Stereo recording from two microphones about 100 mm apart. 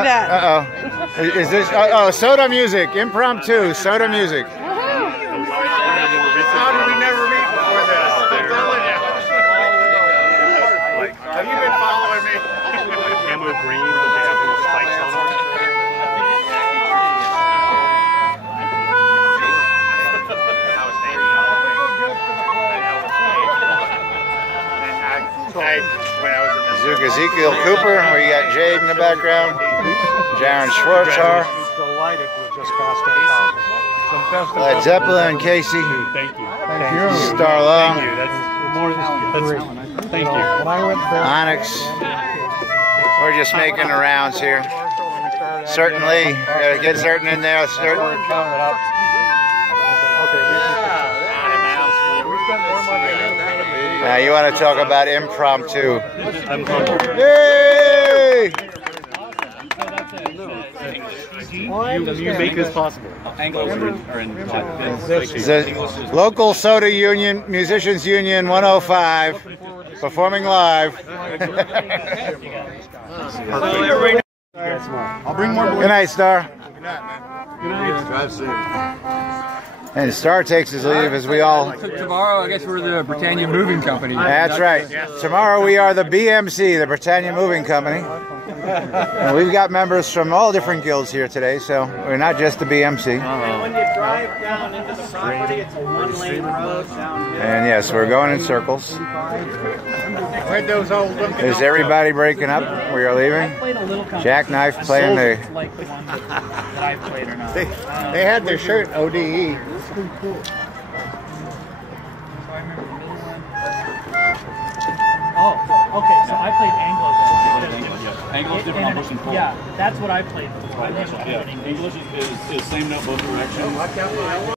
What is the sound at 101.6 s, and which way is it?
Speech, 10° right (ahead or behind).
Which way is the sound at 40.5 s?
5° left (ahead or behind).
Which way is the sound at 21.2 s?
10° right (ahead or behind).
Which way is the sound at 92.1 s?
15° right (ahead or behind).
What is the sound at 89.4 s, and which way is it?
Speech, 35° right (ahead or behind).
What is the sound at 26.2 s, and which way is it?
Music, centre (ahead or behind).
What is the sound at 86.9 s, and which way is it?
Speech, 30° right (ahead or behind).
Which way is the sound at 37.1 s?
Centre (ahead or behind).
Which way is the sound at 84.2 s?
25° right (ahead or behind).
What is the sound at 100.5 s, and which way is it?
Speech, 10° left (ahead or behind).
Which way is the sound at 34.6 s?
Centre (ahead or behind).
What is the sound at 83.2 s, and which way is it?
Speech, 30° right (ahead or behind).